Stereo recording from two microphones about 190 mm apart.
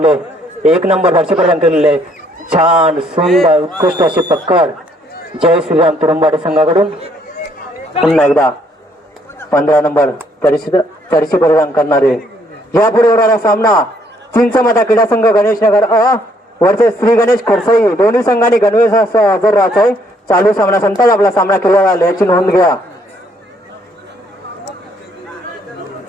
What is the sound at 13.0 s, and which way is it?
A man's voice, 15° left (ahead or behind).